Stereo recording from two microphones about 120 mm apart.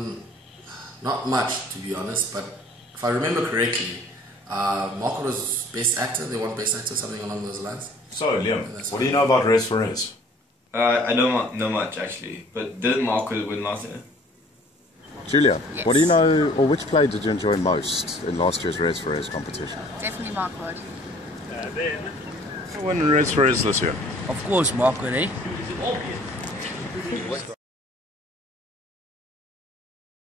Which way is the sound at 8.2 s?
35° left (ahead or behind).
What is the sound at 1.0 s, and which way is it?
Speech, 30° right (ahead or behind).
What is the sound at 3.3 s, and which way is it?
Speech, 15° right (ahead or behind).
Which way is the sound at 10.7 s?
15° right (ahead or behind).